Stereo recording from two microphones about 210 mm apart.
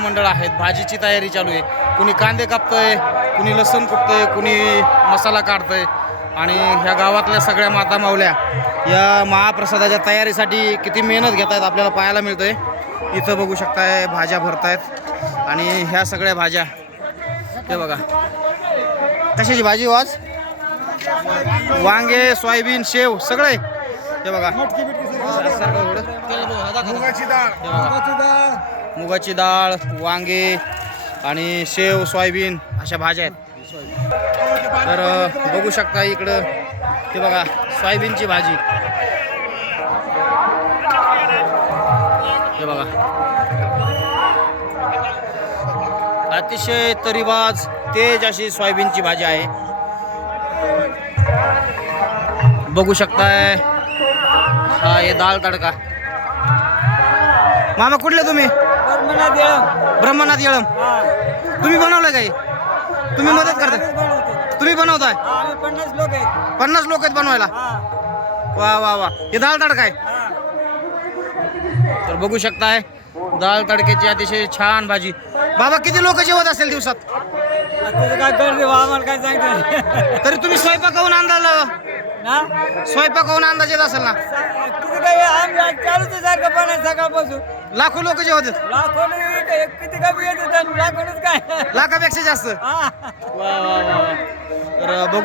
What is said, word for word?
मंडळ आहेत. भाजीची तयारी चालू आहे. कुणी कांदे कापतंय, कुणी लसूण कुटतंय, कुणी मसाला काढतंय. आणि ह्या गावातल्या सगळ्या माता मावल्या या महाप्रसादाच्या तयारीसाठी किती मेहनत घेत आहेत आपल्याला पाहायला मिळतंय. इथं बघू शकताय भाज्या भरतायत आणि ह्या सगळ्या भाज्या हे बघा. कशाची भाजी वाज? वांगे, सोयाबीन, शेव सगळे हे बघा. मुगाची डाळ, वांगे आणि शेव, सोयाबीन अशा भाज्या आहेत. तर बघू शकता इकडं ते बघा सोयाबीनची भाजी हे बघा. अतिशय तरीबाज तेज अशी सोयाबीनची भाजी आहे. बघू शकताय हा हे दाल तडका. मामा कुठले तुम्ही? ब्रह्मनाथ येळम. ब्रह्मनाथ येळम तुम्ही बनवलं काही? तुम्ही मदत करताय? तुम्ही बनवताय? पन्नास लोक आहेत. पन्नास लोक आहेत बनवायला. वा वा वा. हे दाल तडका आहे. तर बघू शकताय दाल तडक्याची अतिशय छान भाजी. बाबा किती लोक जेवत असेल दिवसात? काय सांगते तरी तुम्ही स्वयंपाक होऊन अंदाज ना? स्वयंपाक होऊन अंदाज येत असेल ना? सकाळपासून लाखो लोक जेवत लाखो किती कमी येत लाखोच काय लाखापेक्षा जास्त. वा वा वा. तर बघू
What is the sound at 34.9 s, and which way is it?
Speech, 10° right (ahead or behind).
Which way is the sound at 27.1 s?
45° right (ahead or behind).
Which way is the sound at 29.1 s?
5° right (ahead or behind).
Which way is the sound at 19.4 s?
20° right (ahead or behind).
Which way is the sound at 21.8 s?
10° right (ahead or behind).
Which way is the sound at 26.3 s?
35° right (ahead or behind).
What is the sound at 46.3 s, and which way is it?
Speech, centre (ahead or behind).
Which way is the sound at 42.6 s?
Centre (ahead or behind).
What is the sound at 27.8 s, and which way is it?
A man's voice, 55° left (ahead or behind).